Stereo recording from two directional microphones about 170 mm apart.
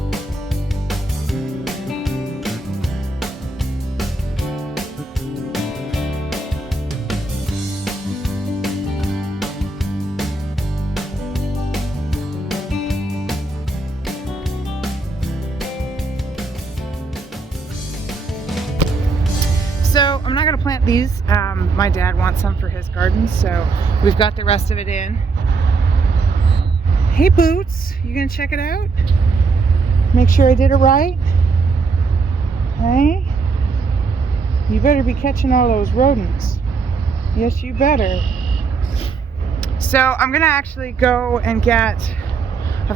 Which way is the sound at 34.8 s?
55° left (ahead or behind).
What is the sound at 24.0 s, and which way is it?
Speech, 30° left (ahead or behind).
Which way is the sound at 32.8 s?
55° left (ahead or behind).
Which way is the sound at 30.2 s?
55° left (ahead or behind).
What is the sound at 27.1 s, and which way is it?
Speech, 60° left (ahead or behind).